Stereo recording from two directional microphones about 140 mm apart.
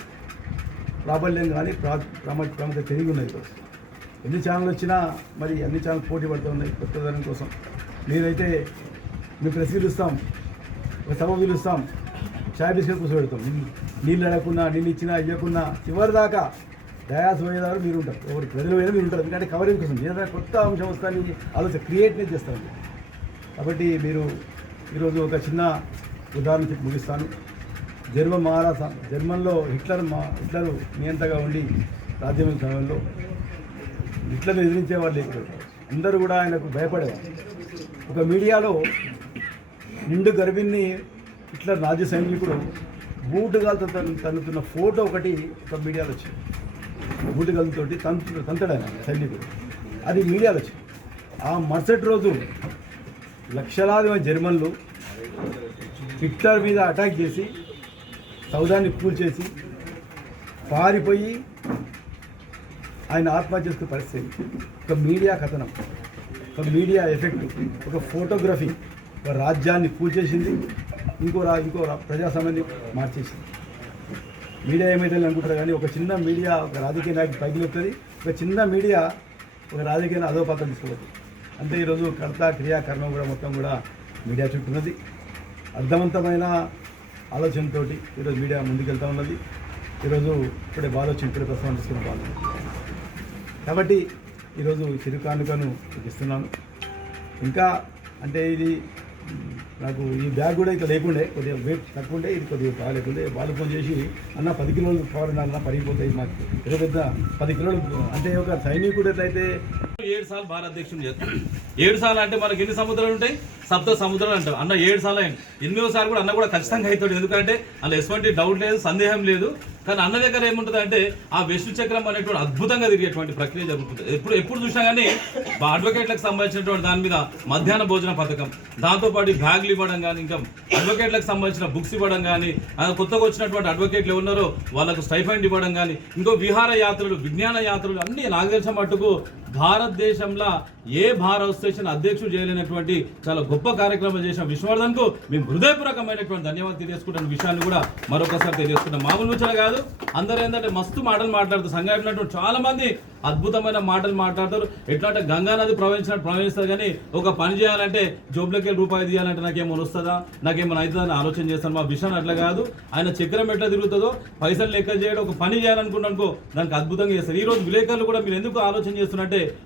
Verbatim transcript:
ప్రాబల్యం కానీ ప్రా ప్రాముఖ్యత తిరిగి ఉన్నది. ఎన్ని ఛానల్ వచ్చినా మరి అన్ని ఛానల్ పోటీ పడుతూ ఉన్నాయి కొత్తదనం కోసం. మీరైతే మేము ప్రెస్ పిలుస్తాం, ఒక సభ పిలుస్తాం, చాయ్ బిస్కెట్ కూర్చోబెడతాం. నీళ్ళు అడగకున్నా, నీళ్ళు ఇచ్చినా ఇవ్వకున్నా చివరి దాకా దయాస్ పోయేదారు మీరు ఉంటారు, ఎవరు ప్రజలు పోయినా మీరు ఉంటారు. ఎందుకంటే కవరింగ్ కోసం ఏదైనా కొత్త అంశం వస్తానికి ఆలోచన క్రియేట్నే చేస్తాను. కాబట్టి మీరు ఈరోజు ఒక చిన్న ఉదాహరణ చెప్పి ముగిస్తాను. జర్మన్ మహారాజ జర్మన్లో హిట్లర్ మా హిట్లర్ నియంతగా ఉండి రాజ్యాంగ సమయంలో హిట్లర్ని ఎదిరించేవాళ్ళు లేకపోతే అందరూ కూడా ఆయనకు భయపడేవారు. ఒక మీడియాలో నిండు గర్భిణి హిట్లర్ రాజ్య సైనికుడు బూటుగాలతో తన్నుతున్న ఫోటో ఒకటి ఒక మీడియాలో వచ్చింది. బూటుగాలతో తంతు తంతడు ఆయన సైనికుడు, అది మీడియాలో వచ్చింది. ఆ మరుసటి రోజు లక్షలాది మంది జర్మన్లు హిట్లర్ మీద అటాక్ చేసి సౌదాన్ని కూల్చేసి పారిపోయి ఆయన ఆత్మహత్య చేసుకునే పరిస్థితి. ఒక మీడియా కథనం, ఒక మీడియా ఎఫెక్ట్, ఒక ఫోటోగ్రఫీ ఒక రాజ్యాన్ని కూల్చేసింది, ఇంకో రా ఇంకో ప్రజాస్వామ్యాన్ని మార్చేసింది. మీడియా ఏమైతే అనుకుంటారు కానీ ఒక చిన్న మీడియా ఒక రాజకీయ నాయకుడు పైకి లేపుతుంది, ఒక చిన్న మీడియా ఒక రాజకీయ అధోపాతం తీసుకోవచ్చు. అంటే ఈరోజు కర్త క్రియా కర్మ కూడా మొత్తం కూడా మీడియా చుట్టూన్నది. అర్థవంతమైన ఆలోచనతో ఈరోజు మీడియా ముందుకెళ్తూ ఉన్నది. ఈరోజు ఇప్పుడే బాగా వచ్చి ఇప్పుడే ప్రస్తావన తీసుకున్న బాగా. కాబట్టి ఈరోజు చిరు కానుకను ఇస్తున్నాను. ఇంకా అంటే ఇది నాకు ఈ బ్యాగ్ కూడా ఇట్లా లేకుండే, కొద్దిగా వెయిట్ తక్కువ ఉండే, ఇది కొద్దిగా బాగాలేకుండే. వాళ్ళు ఫోన్ చేసి అన్న పది కిలోలు పవర్ అన్న పడిపోతాయి మాకు పెద్ద పెద్ద పది కిలోలు. అంటే ఒక సైనికుడు ఎట్లయితే ఏడు సార్లు భారత అధ్యక్షుడు చేస్తాం. ఏడు సార్లు అంటే మనకి ఎన్ని సముద్రాలు ఉంటాయి? సప్త సముద్రాలు అంటాం. అన్న ఏడు సార్లు అయింది, ఎనిమిదోసారి కూడా అన్న కూడా ఖచ్చితంగా అవుతాడు. ఎందుకంటే అందులో ఎటువంటి డౌట్ లేదు, సందేహం లేదు. కానీ అన్న దగ్గర ఏముంటుంది అంటే ఆ విష్ణు చక్రం అనేటువంటి అద్భుతంగా తిరిగేటువంటి ప్రక్రియ జరుగుతుంది. ఎప్పుడు ఎప్పుడు చూసినా కానీ అడ్వకేట్లకు సంబంధించినటువంటి దాని మీద మధ్యాహ్న భోజన పథకం, దాంతోపాటు బ్యాగులు ఇవ్వడం కానీ, ఇంకా అడ్వకేట్లకు సంబంధించిన బుక్స్ ఇవ్వడం కానీ, కొత్తగా వచ్చినటువంటి అడ్వకేట్లు ఉన్నారో వాళ్ళకు స్టైఫండ్ ఇవ్వడం కానీ, ఇంకో విహార యాత్రలు, విజ్ఞాన యాత్రలు అన్నీ నాకు తెలిసిన మట్టుకు భారతదేశంలో ఏ భారత స్టేషన్ అధ్యక్షుడు చేయలేనటువంటి చాలా గొప్ప కార్యక్రమం చేసిన విష్ణువర్ధన్కు మేము హృదయపూర్వకమైనటువంటి ధన్యవాదాలు తెలియజేసుకుంటున్న విషయాన్ని కూడా మరొకసారి తెలియజేసుకుంటాం. మామూలు ముచ్చట కాదు, అందరూ ఏంటంటే మస్తు మాటలు మాట్లాడుతారు. సంఘటన చాలా మంది అద్భుతమైన మాటలు మాట్లాడతారు. ఎట్లా అంటే గంగా నది ప్రవహించినట్టు ప్రవహిస్తారు. కానీ ఒక పని చేయాలంటే జోబులకి రూపాయి తీయాలంటే నాకేమో వస్తుందా, నాకేమో అవుతుందని ఆలోచన చేస్తాను. మా విషయం అట్లా కాదు. ఆయన చక్రం ఎట్లా తిరుగుతుందో పైసలు లెక్క చేయడం, ఒక పని చేయాలనుకున్నానుకో దానికి అద్భుతంగా చేస్తారు. ఈ రోజు విలేకరులు కూడా మీరు ఎందుకు ఆలోచన చేస్తున్నట్టే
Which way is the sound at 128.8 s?
30° left (ahead or behind).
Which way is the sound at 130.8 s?
35° left (ahead or behind).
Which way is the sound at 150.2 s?
45° left (ahead or behind).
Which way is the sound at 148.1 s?
60° left (ahead or behind).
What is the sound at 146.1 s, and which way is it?
A man's voice, 55° left (ahead or behind).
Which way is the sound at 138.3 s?
50° left (ahead or behind).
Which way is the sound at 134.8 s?
30° left (ahead or behind).